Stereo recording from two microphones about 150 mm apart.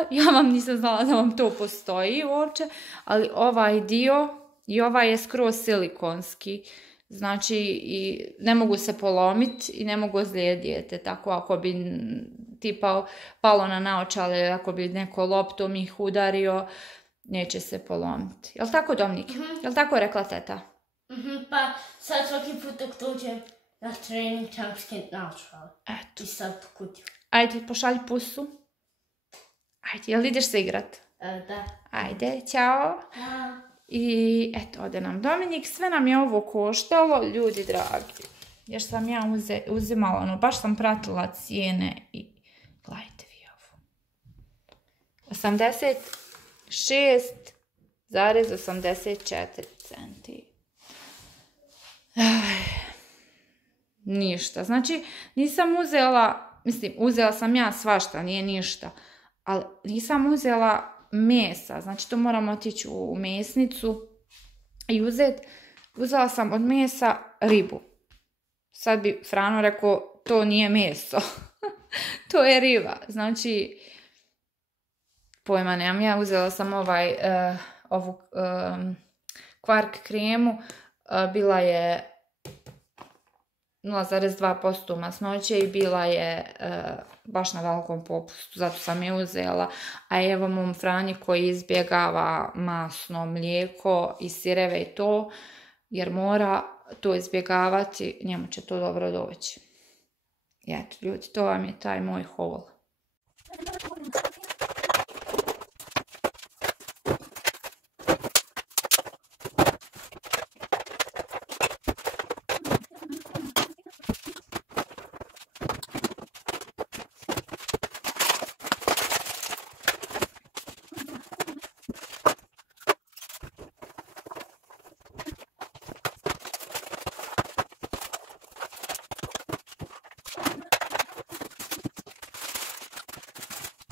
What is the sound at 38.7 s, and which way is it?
A woman's voice, 5° right (ahead or behind).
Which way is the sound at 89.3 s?
Centre (ahead or behind).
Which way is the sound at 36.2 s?
20° right (ahead or behind).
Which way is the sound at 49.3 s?
Centre (ahead or behind).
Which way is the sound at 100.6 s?
20° right (ahead or behind).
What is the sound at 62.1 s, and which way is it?
A woman's voice, centre (ahead or behind).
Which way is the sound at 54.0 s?
5° right (ahead or behind).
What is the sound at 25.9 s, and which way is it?
A woman's voice, centre (ahead or behind).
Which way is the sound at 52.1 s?
10° right (ahead or behind).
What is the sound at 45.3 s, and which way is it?
A woman's voice, 5° right (ahead or behind).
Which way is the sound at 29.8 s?
5° right (ahead or behind).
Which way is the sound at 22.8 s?
Centre (ahead or behind).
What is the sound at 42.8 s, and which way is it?
Whispering, centre (ahead or behind).